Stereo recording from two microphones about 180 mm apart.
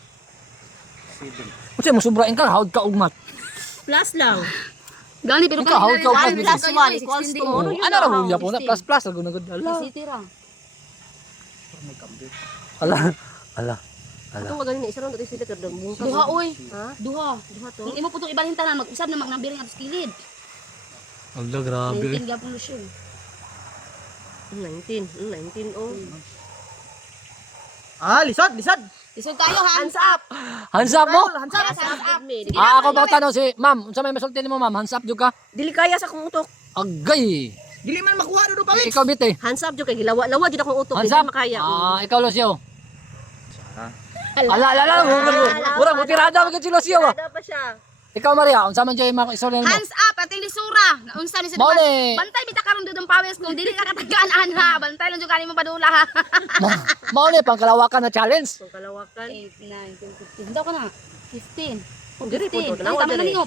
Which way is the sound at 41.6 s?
15° right (ahead or behind).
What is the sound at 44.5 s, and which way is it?
Speech, 15° right (ahead or behind).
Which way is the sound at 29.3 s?
30° right (ahead or behind).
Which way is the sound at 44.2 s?
35° right (ahead or behind).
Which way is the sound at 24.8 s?
5° left (ahead or behind).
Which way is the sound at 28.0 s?
10° right (ahead or behind).